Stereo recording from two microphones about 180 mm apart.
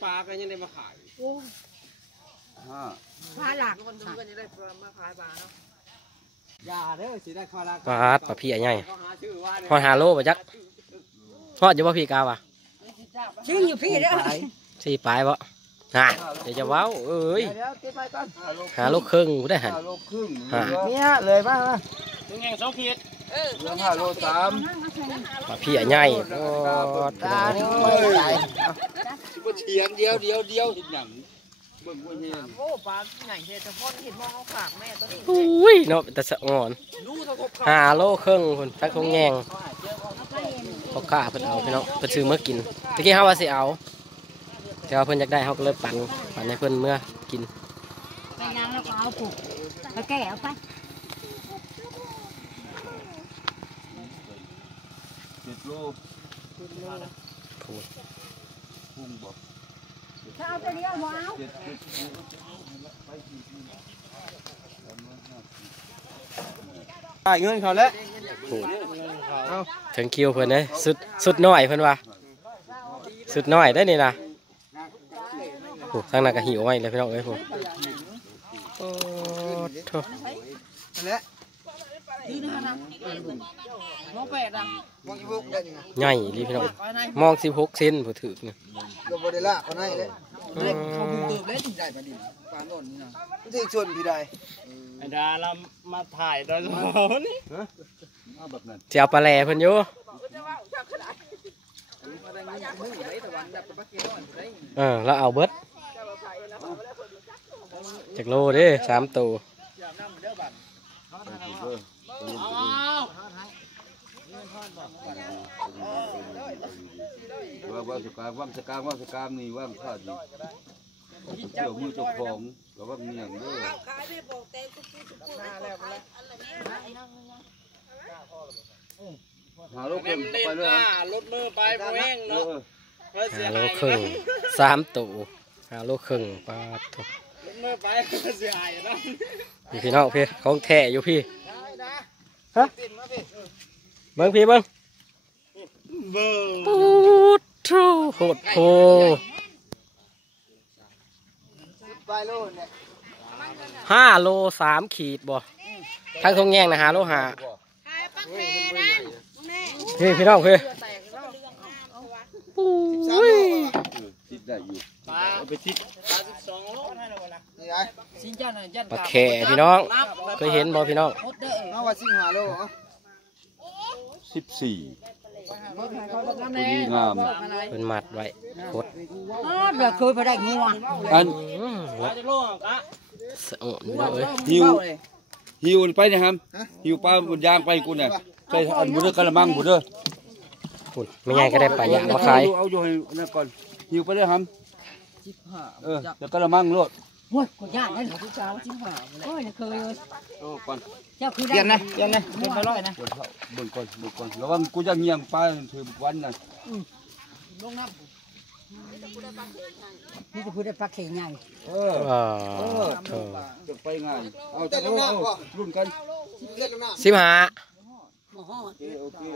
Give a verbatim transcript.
ปลาก็ยังได้มาขายโอ้ปลาหลักคนนึงก็ยังได้มาขายปลาเนาะยาเด้อสิได้ข้าวหลักปลาปลาพี่ใหญ่พอหาโลป่ะจักพอจะว่าพี่กาวะชื่ออยู่พี่เด้อสี่ปลายบ่ฮะเดี๋ยวจะว้าวเอ้ยหาโลครึ่งกูได้หันเนี่ยเลยบ้างนะตัวแง่สองขีดเออตัวห้าโลสามปลาพี่ใหญ่โอ้ตาเนี่ยใหญ่ก็เฉียงเดียวเดียวเดียวหินหนังเบิ่งว่าเนี่ยโอ้ปลาใหญ่เฉพาะเห็นมองเขาขากแม่ตัวนี้อุ้ยเนาะแต่สะอ่อนหาโลครึ่งคนไปคงแง่งเขาฆ่าเพิ่นเอาพี่น้องเพิ่นซื้อเมื่อกินตะกี้เขาว่าสิเอาแต่ว่าเพิ่นอยากได้เขาก็เลยปั่นปั่นให้เพิ่นเมื่อกินไปนั่งแล้วก็เอาผูกแล้วแก่เอาไปเจ็ดโลผูกพุ่งบอกถ้าเอาตัวเดียวว้าวจ่ายเงินเขาแล้วถึงคิวเพิ่นเลยสุดสุดน้อยเพิ่นว่าสุดน้อยได้นี่นะโอ้ทางนั้นก็หิวไว้เลยพี่น้องเอ้ยผมโอ้โธ่ใหญ่ดีพี่น้องมองสิบหกเซนผู้ถือเนี่ยก็บริล่าเขาให้เลยเล็กเขาบุกเติบเล็กใหญ่ประดิษฐ์ปลาโน่นนี่นะที่ชวนพี่ได้ไอ้ดาเรามาถ่ายตอนนี้เจ้าปลาแหล่เพิ่นอยู่เออเราเอาเบิดจากโลดิสามตัวว่าว่าสกามว่าสกามว่าสกามนี่ว่าข้าดีเกี่ยวมือเจ้าของแล้วว่ามีอย่างด้วยหาลูกเล่นไปเลยรถมือไปแม่งเนาะหาลูกครึ่งสามตัวหาลูกครึ่งปลาตัวรถมือไปเสียหายเนาะพี่น้องพี่ของแท้อยู่พี่ฮะเบิ้งพี่เบิ้งเบิ้งปูดทูโหดโผห้าโลสามขีดบ่ทั้งทงแยงนะฮะโลหะพี่พี่น้องพี่ปุ้ยติดได้อยู่ไปติดปลาแข่พี่น้องเคยเห็นบ่พี่น้องสิบสี่ดีงามเป็นมัดไว้โคตรแบบเคยไปได้งัวอันสะอ่อนเลยหิวหิวไปนะครับหิวปลาบนยางไปกูเนี่ยใช่อันบุญเด้อกระมังบุญเด้อไม่ง่ายก็ได้ปลาอย่างมาขายเอาอยู่ให้นั่นก่อนหิวไปเลยครับเออเดี๋ยวกระมังรถโอ้ยกูย่านนั่นเหรอพี่เจ้าจิ้มหาโอ้ยเคยเลยโอ้ก่อนเจ้าคือเย็นนะเย็นนะเป็นไปร้อยนะเบิ่งก่อนเบิ่งก่อนแล้วว่ากูจะเงียงปลาถือวันน่ะลงน้ำนี่จะพูดได้ปลาเข่งใหญ่เออเออจะไปง่ายเอาจะรุ่นกันสิบห้า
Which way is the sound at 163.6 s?
45° left (ahead or behind).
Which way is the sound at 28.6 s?
40° right (ahead or behind).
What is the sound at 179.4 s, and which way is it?
Speech, 35° right (ahead or behind).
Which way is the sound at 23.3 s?
20° left (ahead or behind).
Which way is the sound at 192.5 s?
50° right (ahead or behind).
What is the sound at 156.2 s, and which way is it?
Speech, centre (ahead or behind).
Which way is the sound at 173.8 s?
30° right (ahead or behind).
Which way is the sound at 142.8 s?
25° left (ahead or behind).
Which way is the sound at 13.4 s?
25° right (ahead or behind).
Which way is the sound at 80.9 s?
50° left (ahead or behind).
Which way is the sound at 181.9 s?
40° right (ahead or behind).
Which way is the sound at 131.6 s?
55° right (ahead or behind).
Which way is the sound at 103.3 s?
55° right (ahead or behind).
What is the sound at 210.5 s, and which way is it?
Speech, 40° right (ahead or behind).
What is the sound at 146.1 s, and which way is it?
Speech, 60° left (ahead or behind).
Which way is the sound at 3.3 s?
65° right (ahead or behind).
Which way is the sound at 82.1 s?
40° right (ahead or behind).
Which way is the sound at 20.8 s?
15° right (ahead or behind).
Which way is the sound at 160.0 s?
10° left (ahead or behind).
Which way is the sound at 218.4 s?
30° right (ahead or behind).